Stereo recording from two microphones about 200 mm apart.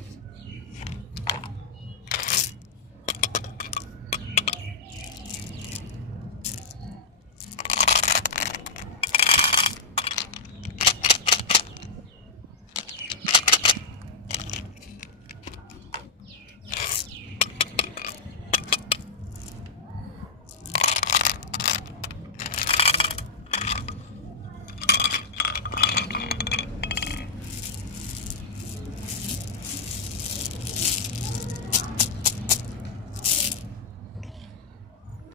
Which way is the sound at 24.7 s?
55° left (ahead or behind).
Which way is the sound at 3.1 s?
40° left (ahead or behind).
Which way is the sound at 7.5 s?
35° left (ahead or behind).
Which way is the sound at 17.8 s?
40° left (ahead or behind).